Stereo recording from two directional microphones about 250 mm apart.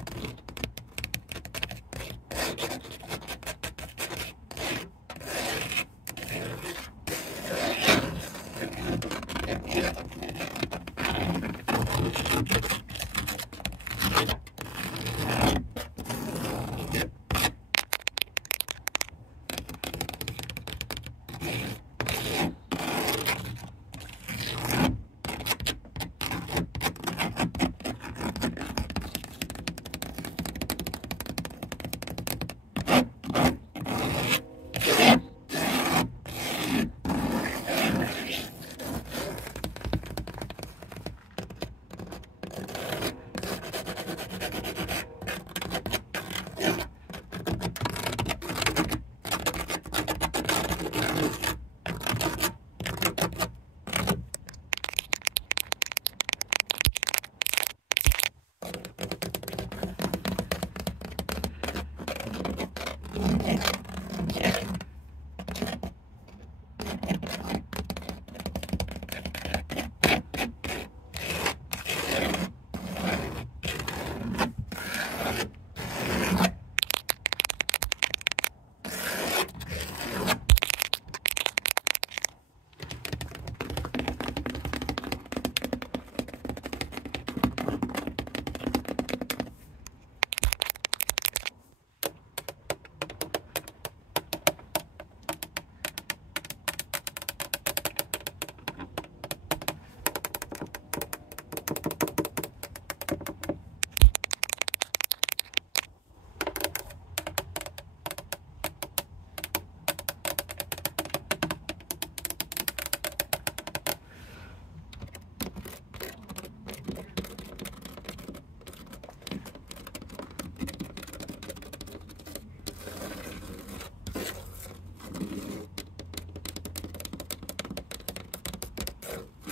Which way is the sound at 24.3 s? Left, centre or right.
Centre.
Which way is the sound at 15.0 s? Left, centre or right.
Centre.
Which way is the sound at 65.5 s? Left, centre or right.
Centre.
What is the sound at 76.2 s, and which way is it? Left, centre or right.
Zipper, centre.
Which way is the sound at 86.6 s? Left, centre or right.
Right.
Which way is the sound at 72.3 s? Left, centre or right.
Centre.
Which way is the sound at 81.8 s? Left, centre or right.
Right.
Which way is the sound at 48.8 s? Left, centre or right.
Centre.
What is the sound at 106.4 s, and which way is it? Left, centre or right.
Typing, centre.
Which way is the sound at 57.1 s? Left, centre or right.
Right.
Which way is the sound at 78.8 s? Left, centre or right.
Centre.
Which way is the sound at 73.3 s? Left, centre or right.
Centre.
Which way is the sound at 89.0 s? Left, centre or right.
Centre.